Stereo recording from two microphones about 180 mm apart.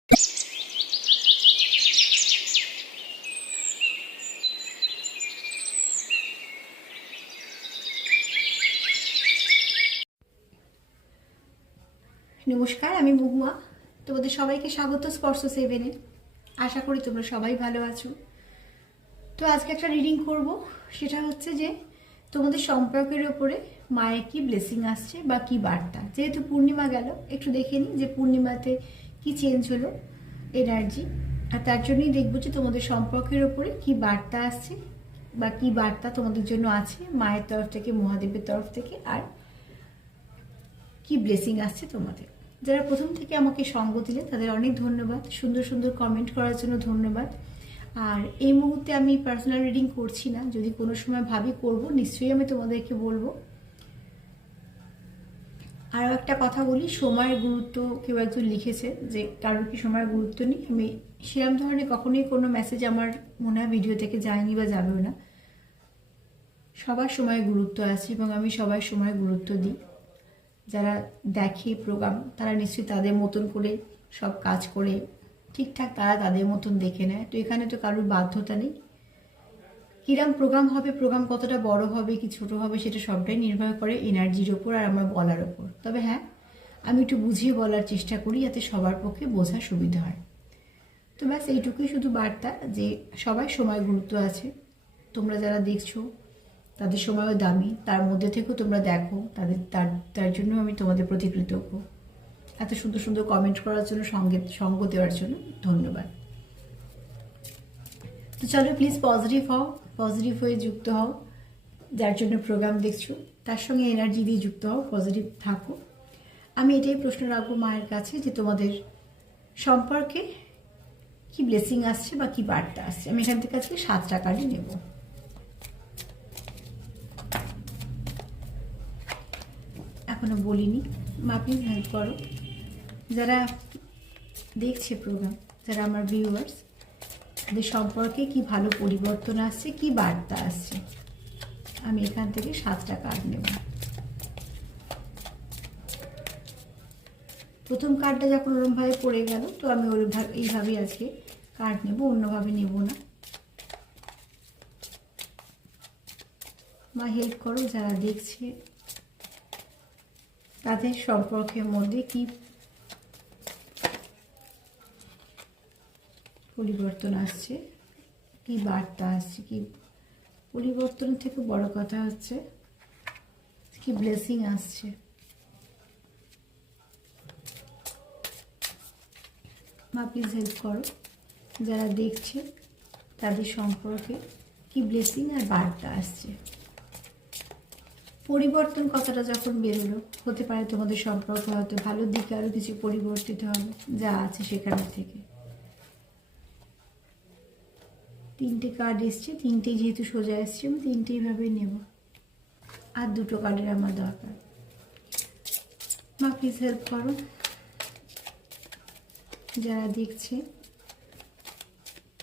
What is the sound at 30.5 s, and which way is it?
A woman's voice, 45° left (ahead or behind).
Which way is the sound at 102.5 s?
40° left (ahead or behind).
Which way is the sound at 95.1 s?
45° left (ahead or behind).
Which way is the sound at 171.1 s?
50° left (ahead or behind).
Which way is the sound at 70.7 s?
45° left (ahead or behind).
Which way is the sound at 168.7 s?
45° left (ahead or behind).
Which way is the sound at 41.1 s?
55° left (ahead or behind).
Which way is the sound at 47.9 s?
45° left (ahead or behind).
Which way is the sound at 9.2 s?
Centre (ahead or behind).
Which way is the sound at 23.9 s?
45° left (ahead or behind).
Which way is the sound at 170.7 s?
35° left (ahead or behind).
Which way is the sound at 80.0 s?
45° left (ahead or behind).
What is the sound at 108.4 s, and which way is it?
Speech, 50° left (ahead or behind).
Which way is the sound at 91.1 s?
40° left (ahead or behind).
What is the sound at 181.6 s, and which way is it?
Speech, 50° left (ahead or behind).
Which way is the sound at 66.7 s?
45° left (ahead or behind).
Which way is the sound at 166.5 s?
45° left (ahead or behind).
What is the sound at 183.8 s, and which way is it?
Speech, 50° left (ahead or behind).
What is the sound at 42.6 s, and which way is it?
A woman's voice, 45° left (ahead or behind).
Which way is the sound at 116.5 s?
50° left (ahead or behind).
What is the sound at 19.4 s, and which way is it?
A woman's voice, 45° left (ahead or behind).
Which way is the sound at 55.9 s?
45° left (ahead or behind).